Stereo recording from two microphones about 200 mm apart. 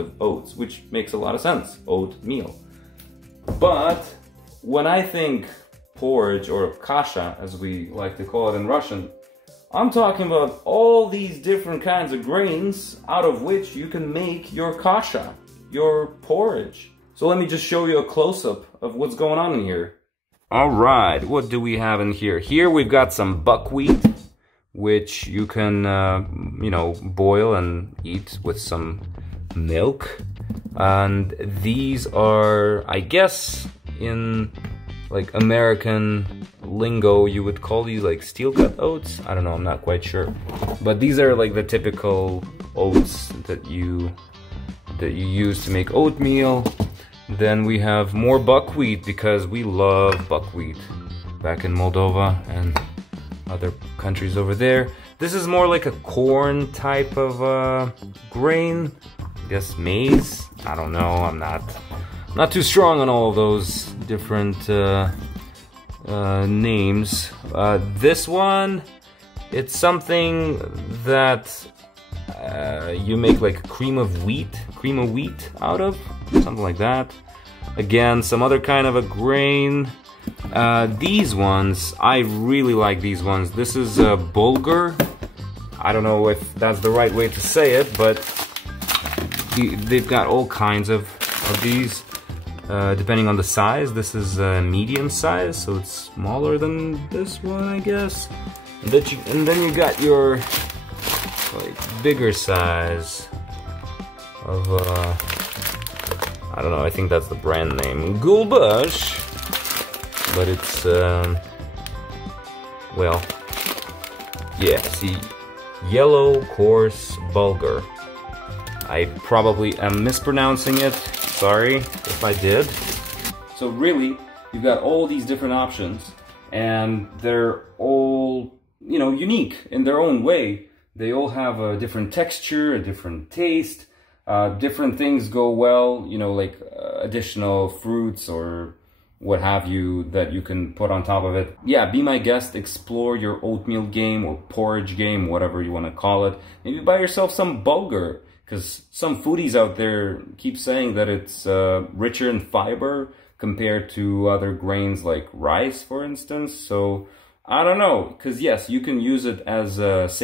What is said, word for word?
oats, which makes a lot of sense, oatmeal. But when I think porridge, or kasha as we like to call it in Russian, I'm talking about all these different kinds of grains out of which you can make your kasha, your porridge. So let me just show you a close-up of what's going on in here. Alright, what do we have in here? Here we've got some buckwheat, which you can, uh, you know, boil and eat with some milk. And these are, I guess, in like American lingo, you would call these like steel cut oats. I don't know, I'm not quite sure. But these are like the typical oats that you that you use to make oatmeal. Then we have more buckwheat because we love buckwheat back in Moldova and other countries over there. This is more like a corn type of uh, grain. I guess maize. I don't know. I'm not not too strong on all of those different uh, uh, names. Uh, this one, it's something that uh, you make like cream of wheat, cream of wheat out of, something like that. Again, some other kind of a grain. Uh, these ones, I really like these ones. This is uh, bulgur. I don't know if that's the right way to say it, but they've got all kinds of, of these, uh, depending on the size. This is uh, medium size, so it's smaller than this one, I guess. And then you, and then you got your like bigger size of, uh, I don't know, I think that's the brand name, Gulbash, but it's, um, well, yeah, see, yellow coarse bulgur. I probably am mispronouncing it, sorry if I did. So really, you've got all these different options, and they're all, you know, unique in their own way. They all have a different texture, a different taste, uh, different things go well, you know, like uh, additional fruits or what have you that you can put on top of it. Yeah, be my guest, explore your oatmeal game or porridge game, whatever you want to call it. Maybe buy yourself some bulgur, because some foodies out there keep saying that it's uh, richer in fiber compared to other grains like rice, for instance. So I don't know, because yes, you can use it as a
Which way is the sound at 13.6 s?
20° left (ahead or behind).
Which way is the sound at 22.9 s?
Centre (ahead or behind).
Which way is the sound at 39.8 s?
25° left (ahead or behind).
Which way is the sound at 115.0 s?
Centre (ahead or behind).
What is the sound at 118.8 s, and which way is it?
Speech, centre (ahead or behind).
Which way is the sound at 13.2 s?
Centre (ahead or behind).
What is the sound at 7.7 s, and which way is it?
Speech, centre (ahead or behind).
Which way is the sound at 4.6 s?
20° left (ahead or behind).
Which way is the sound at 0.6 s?
20° left (ahead or behind).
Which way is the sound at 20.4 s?
Centre (ahead or behind).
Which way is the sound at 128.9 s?
15° left (ahead or behind).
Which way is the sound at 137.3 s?
25° left (ahead or behind).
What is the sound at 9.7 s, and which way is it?
Speech, 15° left (ahead or behind).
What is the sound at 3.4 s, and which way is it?
Speech, centre (ahead or behind).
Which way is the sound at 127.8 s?
15° left (ahead or behind).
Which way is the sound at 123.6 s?
25° left (ahead or behind).